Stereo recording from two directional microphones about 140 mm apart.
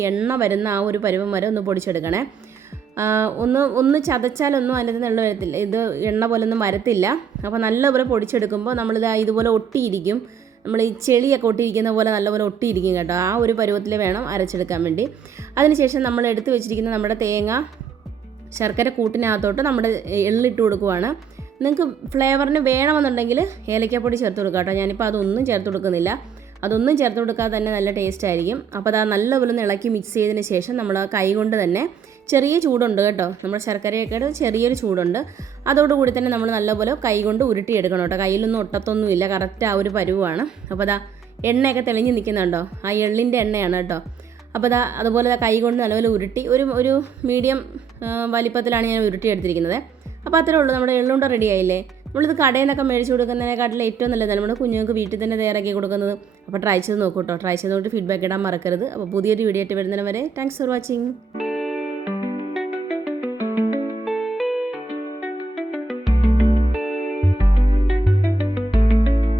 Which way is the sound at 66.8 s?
Centre (ahead or behind).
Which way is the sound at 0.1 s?
15° right (ahead or behind).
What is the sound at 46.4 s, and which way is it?
A woman's voice, 20° right (ahead or behind).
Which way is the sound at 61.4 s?
Centre (ahead or behind).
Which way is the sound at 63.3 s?
15° right (ahead or behind).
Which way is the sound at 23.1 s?
20° right (ahead or behind).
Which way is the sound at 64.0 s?
Centre (ahead or behind).